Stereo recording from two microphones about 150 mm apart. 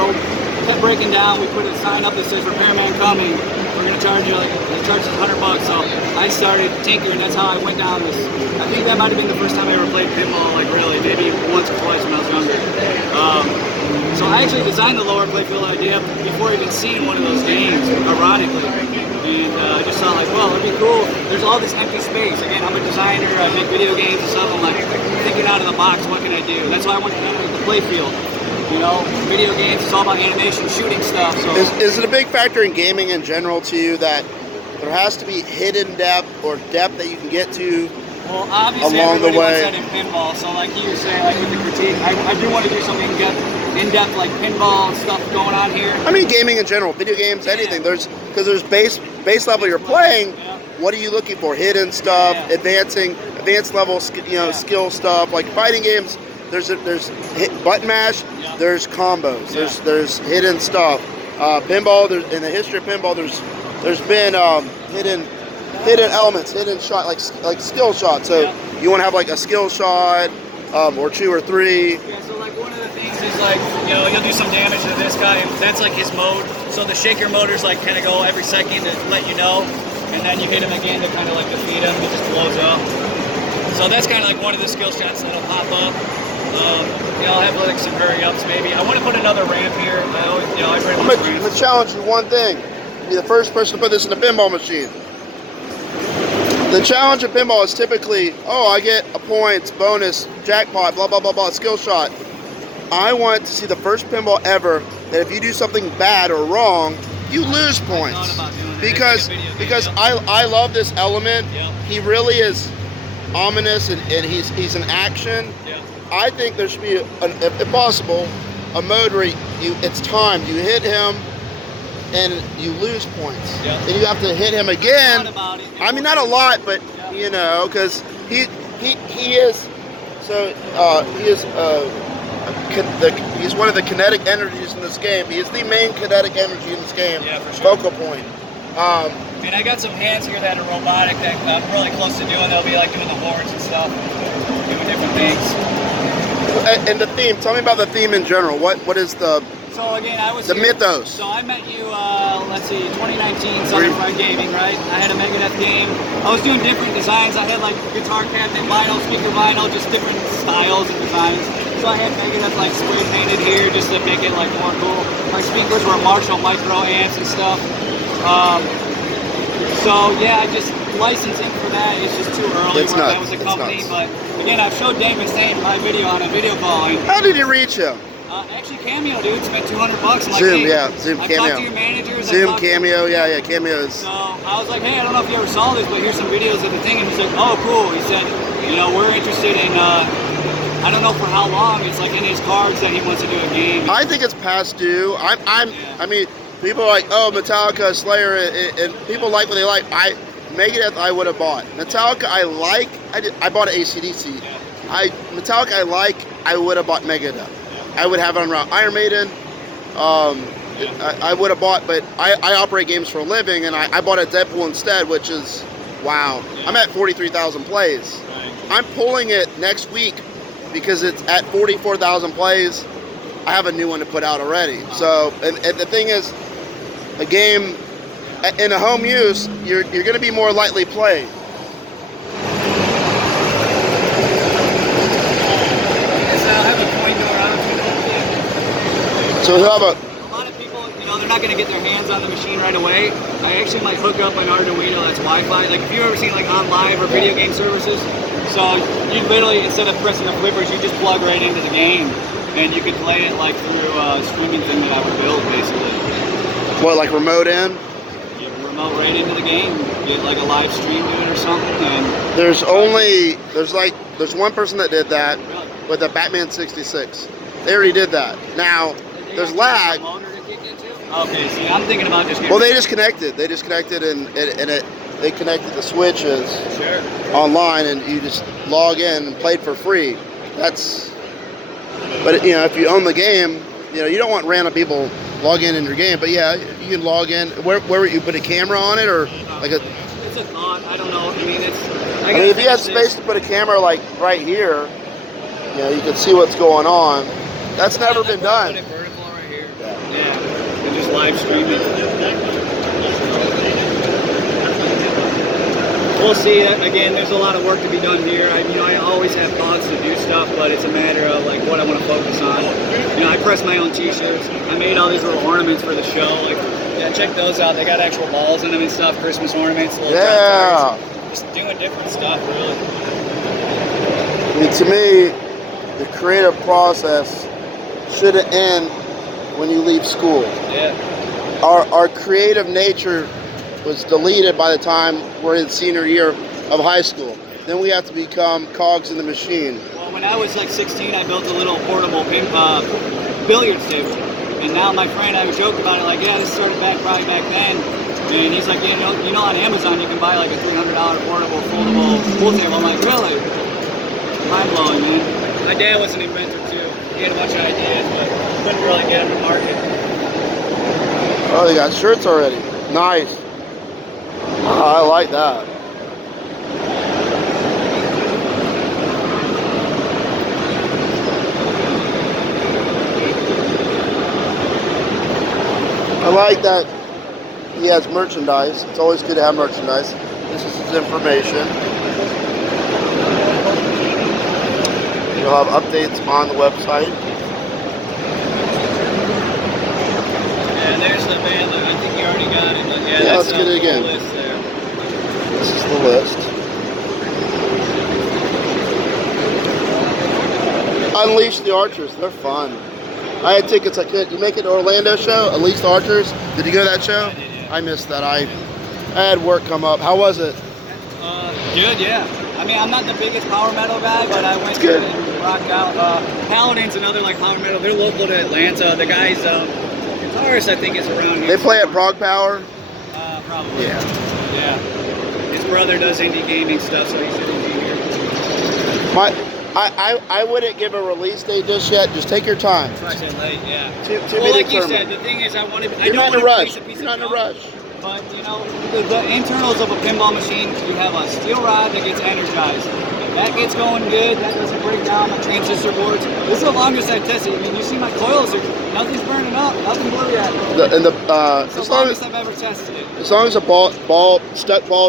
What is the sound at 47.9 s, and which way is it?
Speech, 25° right (ahead or behind).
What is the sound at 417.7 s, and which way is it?
Speech, 90° right.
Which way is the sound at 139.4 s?
70° right (ahead or behind).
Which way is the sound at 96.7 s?
30° right (ahead or behind).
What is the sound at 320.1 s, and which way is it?
Speech, 5° right (ahead or behind).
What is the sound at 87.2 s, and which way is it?
Speech, 80° right.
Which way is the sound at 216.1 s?
25° right (ahead or behind).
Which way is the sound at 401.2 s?
20° right (ahead or behind).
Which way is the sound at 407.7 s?
15° right (ahead or behind).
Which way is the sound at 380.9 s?
10° right (ahead or behind).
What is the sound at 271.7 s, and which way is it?
Speech, 70° right (ahead or behind).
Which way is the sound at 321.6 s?
55° right (ahead or behind).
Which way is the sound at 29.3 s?
30° right (ahead or behind).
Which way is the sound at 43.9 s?
30° right (ahead or behind).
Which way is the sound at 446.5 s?
30° right (ahead or behind).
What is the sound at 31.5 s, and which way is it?
Speech, 15° right (ahead or behind).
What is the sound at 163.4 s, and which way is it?
Speech, 45° right (ahead or behind).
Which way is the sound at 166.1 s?
40° right (ahead or behind).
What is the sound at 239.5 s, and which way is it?
Speech, 30° right (ahead or behind).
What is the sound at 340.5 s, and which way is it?
Speech, 50° right (ahead or behind).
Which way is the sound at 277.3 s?
20° right (ahead or behind).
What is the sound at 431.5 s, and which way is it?
Speech, 35° right (ahead or behind).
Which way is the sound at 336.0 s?
30° right (ahead or behind).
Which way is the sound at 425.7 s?
75° right (ahead or behind).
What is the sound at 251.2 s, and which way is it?
Speech, 45° right (ahead or behind).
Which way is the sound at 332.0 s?
25° right (ahead or behind).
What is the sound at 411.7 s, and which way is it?
Speech, 50° right (ahead or behind).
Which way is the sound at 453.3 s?
35° right (ahead or behind).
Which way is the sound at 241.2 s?
50° right (ahead or behind).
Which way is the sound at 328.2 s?
25° right (ahead or behind).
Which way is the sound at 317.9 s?
70° right (ahead or behind).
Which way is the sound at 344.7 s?
45° right (ahead or behind).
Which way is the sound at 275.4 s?
5° right (ahead or behind).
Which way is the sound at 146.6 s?
10° right (ahead or behind).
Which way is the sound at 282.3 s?
15° right (ahead or behind).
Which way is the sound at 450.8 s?
30° right (ahead or behind).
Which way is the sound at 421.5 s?
25° right (ahead or behind).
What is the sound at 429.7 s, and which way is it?
Speech, 20° right (ahead or behind).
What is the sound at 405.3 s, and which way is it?
Speech, 35° right (ahead or behind).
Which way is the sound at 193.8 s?
25° right (ahead or behind).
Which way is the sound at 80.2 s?
50° right (ahead or behind).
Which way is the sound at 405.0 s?
20° right (ahead or behind).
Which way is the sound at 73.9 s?
65° right (ahead or behind).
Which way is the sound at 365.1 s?
10° right (ahead or behind).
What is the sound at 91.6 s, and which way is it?
Speech, 20° right (ahead or behind).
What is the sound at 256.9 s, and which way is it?
Speech, 15° right (ahead or behind).